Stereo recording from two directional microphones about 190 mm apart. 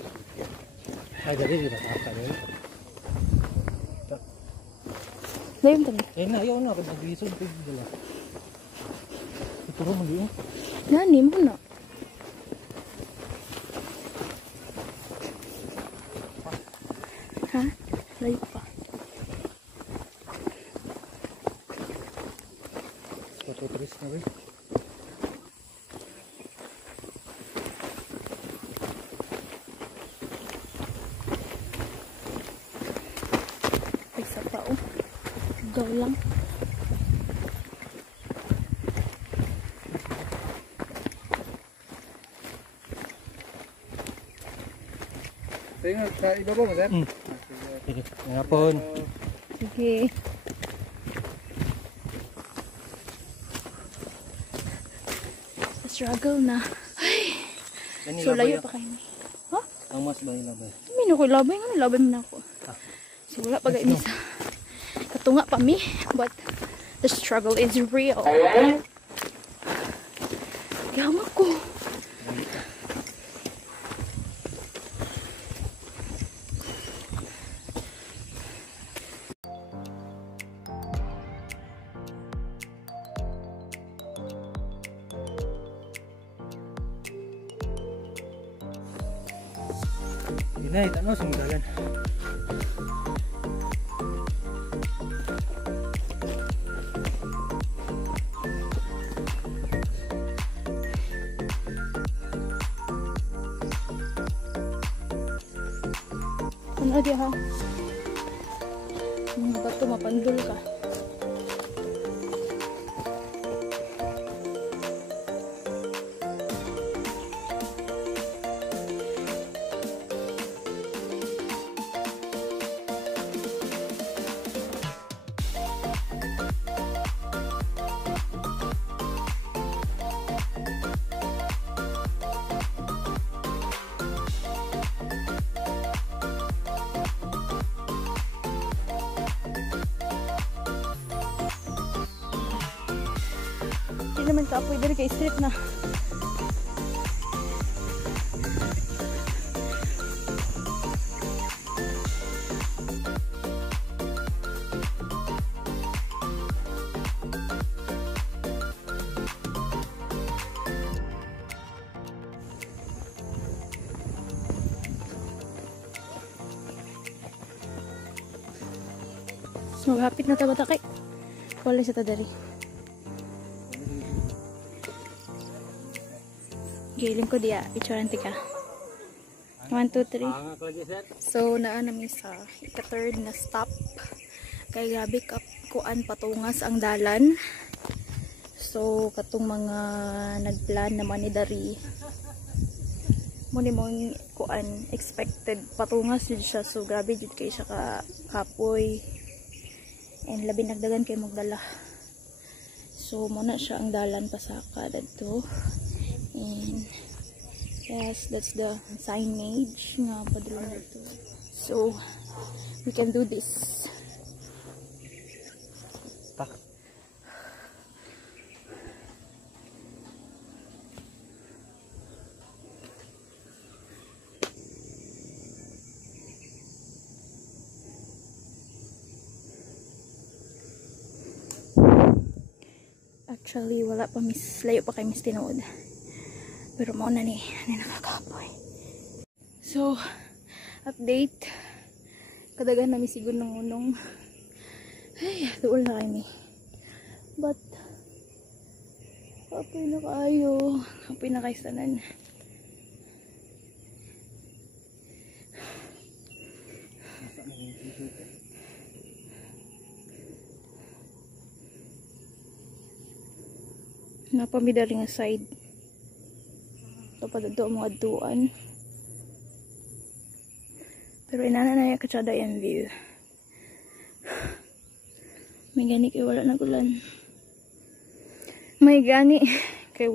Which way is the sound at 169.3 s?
Centre (ahead or behind).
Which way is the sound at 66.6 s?
Centre (ahead or behind).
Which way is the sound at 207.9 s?
25° right (ahead or behind).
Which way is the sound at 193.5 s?
10° left (ahead or behind).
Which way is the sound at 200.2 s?
15° left (ahead or behind).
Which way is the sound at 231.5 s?
45° left (ahead or behind).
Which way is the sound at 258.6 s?
10° left (ahead or behind).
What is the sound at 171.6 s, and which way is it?
Speech, 20° left (ahead or behind).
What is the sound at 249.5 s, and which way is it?
Speech, 15° right (ahead or behind).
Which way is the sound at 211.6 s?
15° left (ahead or behind).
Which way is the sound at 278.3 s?
15° left (ahead or behind).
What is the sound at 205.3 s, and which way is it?
Speech, 15° left (ahead or behind).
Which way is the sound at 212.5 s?
20° left (ahead or behind).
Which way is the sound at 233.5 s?
15° left (ahead or behind).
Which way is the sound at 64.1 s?
Centre (ahead or behind).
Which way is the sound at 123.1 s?
Centre (ahead or behind).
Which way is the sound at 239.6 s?
5° right (ahead or behind).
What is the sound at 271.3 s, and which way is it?
Speech, 15° left (ahead or behind).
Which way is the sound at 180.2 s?
20° left (ahead or behind).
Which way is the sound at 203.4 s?
30° left (ahead or behind).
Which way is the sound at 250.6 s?
Centre (ahead or behind).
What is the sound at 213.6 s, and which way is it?
Hum, 20° left (ahead or behind).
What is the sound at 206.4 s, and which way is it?
A woman's voice, 15° right (ahead or behind).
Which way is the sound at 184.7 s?
15° left (ahead or behind).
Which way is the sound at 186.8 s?
15° left (ahead or behind).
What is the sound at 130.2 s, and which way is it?
Music, centre (ahead or behind).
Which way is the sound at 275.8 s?
30° left (ahead or behind).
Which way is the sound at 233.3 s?
20° left (ahead or behind).